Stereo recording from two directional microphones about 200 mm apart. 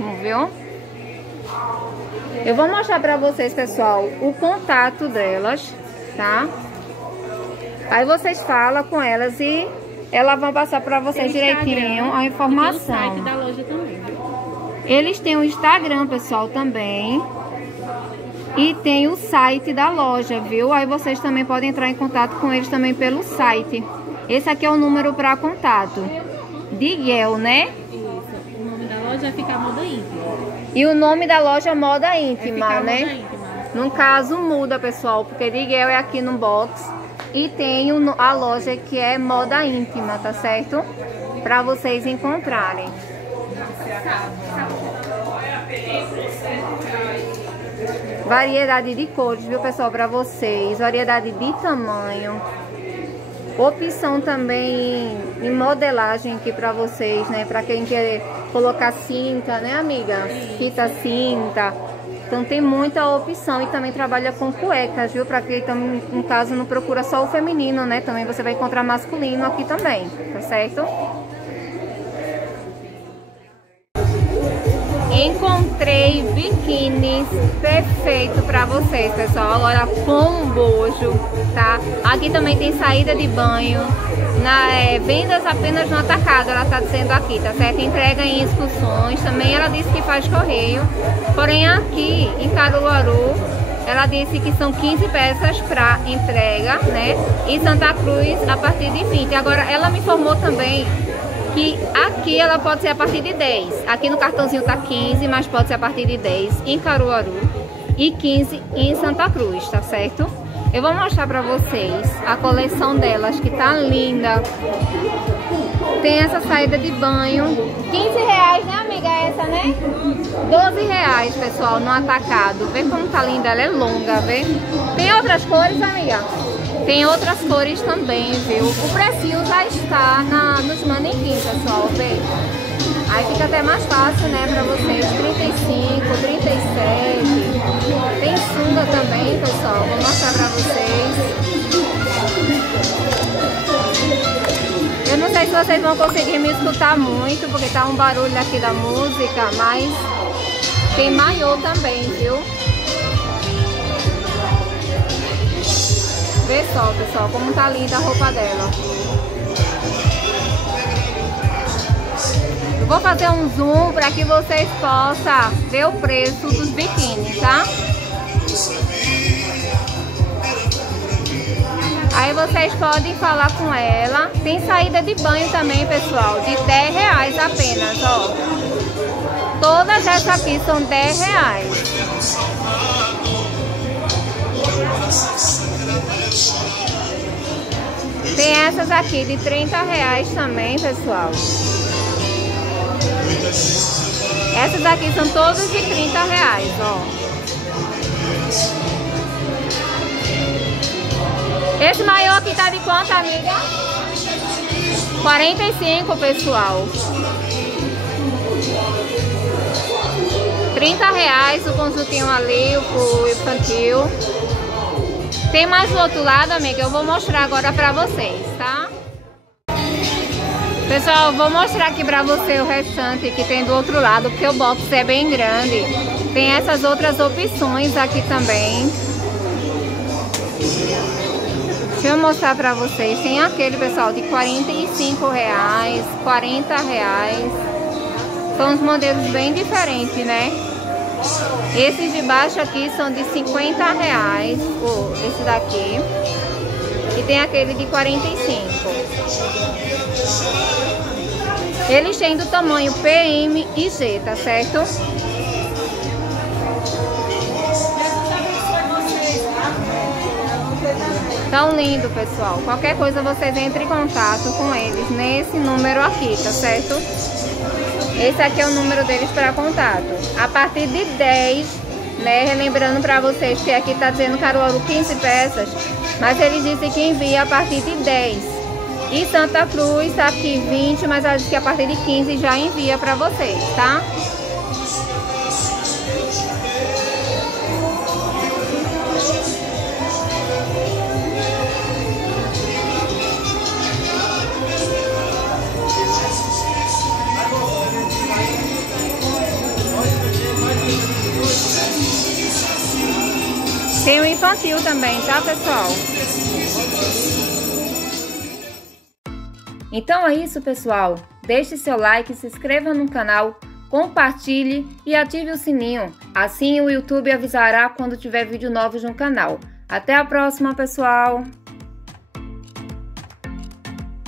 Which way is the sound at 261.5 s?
Centre (ahead or behind).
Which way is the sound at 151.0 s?
20° right (ahead or behind).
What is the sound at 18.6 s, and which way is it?
A woman's voice, 5° left (ahead or behind).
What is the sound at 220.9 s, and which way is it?
A woman's voice, centre (ahead or behind).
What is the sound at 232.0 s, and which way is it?
A woman's voice, 5° left (ahead or behind).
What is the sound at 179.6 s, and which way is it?
Speech, centre (ahead or behind).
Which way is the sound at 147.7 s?
15° right (ahead or behind).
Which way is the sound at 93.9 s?
5° right (ahead or behind).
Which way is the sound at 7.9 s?
20° left (ahead or behind).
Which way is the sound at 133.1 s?
15° right (ahead or behind).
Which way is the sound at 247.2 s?
5° right (ahead or behind).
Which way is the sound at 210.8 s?
Centre (ahead or behind).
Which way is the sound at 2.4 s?
10° left (ahead or behind).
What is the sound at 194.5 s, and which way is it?
A woman's voice, centre (ahead or behind).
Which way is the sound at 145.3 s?
15° right (ahead or behind).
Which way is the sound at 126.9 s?
Centre (ahead or behind).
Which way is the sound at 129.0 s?
15° right (ahead or behind).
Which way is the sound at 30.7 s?
5° left (ahead or behind).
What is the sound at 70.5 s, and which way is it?
A woman's voice, 10° left (ahead or behind).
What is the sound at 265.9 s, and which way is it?
A woman's voice, centre (ahead or behind).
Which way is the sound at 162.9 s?
5° right (ahead or behind).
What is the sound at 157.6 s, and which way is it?
Speech, 20° right (ahead or behind).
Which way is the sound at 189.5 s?
5° left (ahead or behind).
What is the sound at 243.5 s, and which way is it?
A woman's voice, 5° right (ahead or behind).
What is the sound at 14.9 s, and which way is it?
A woman's voice, 5° left (ahead or behind).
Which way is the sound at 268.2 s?
Centre (ahead or behind).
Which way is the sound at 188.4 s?
Centre (ahead or behind).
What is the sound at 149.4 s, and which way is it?
Speech, 10° right (ahead or behind).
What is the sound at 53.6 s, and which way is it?
A woman's voice, 10° left (ahead or behind).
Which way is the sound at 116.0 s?
Centre (ahead or behind).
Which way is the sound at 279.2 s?
Centre (ahead or behind).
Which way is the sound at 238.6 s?
5° right (ahead or behind).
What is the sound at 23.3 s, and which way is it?
A woman's voice, 5° left (ahead or behind).